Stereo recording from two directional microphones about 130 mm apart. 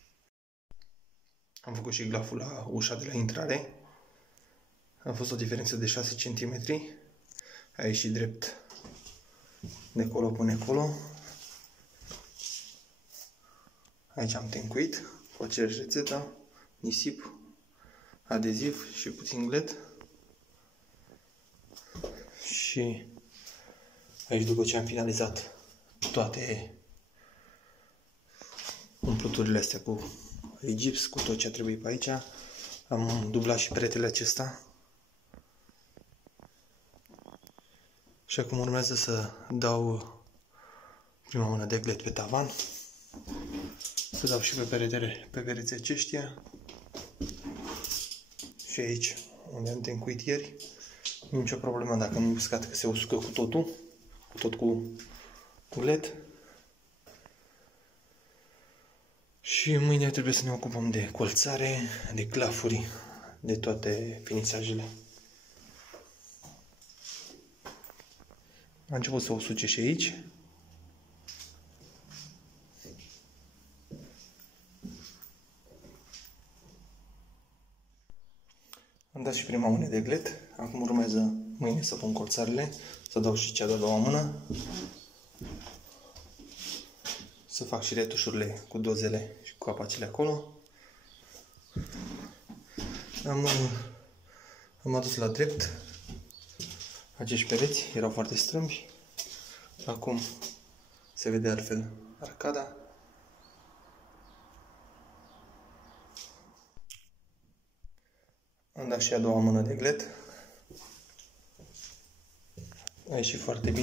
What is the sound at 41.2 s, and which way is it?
Speech, 40° left (ahead or behind).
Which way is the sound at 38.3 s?
55° left (ahead or behind).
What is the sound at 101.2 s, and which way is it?
Speech, 15° left (ahead or behind).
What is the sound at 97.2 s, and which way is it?
Speech, 35° left (ahead or behind).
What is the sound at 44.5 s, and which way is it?
Speech, 50° left (ahead or behind).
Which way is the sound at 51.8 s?
30° left (ahead or behind).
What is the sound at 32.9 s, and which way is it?
Speech, 50° left (ahead or behind).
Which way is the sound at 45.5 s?
30° left (ahead or behind).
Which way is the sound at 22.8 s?
35° left (ahead or behind).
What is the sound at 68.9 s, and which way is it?
Speech, 40° left (ahead or behind).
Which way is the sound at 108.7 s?
15° left (ahead or behind).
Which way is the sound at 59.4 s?
50° left (ahead or behind).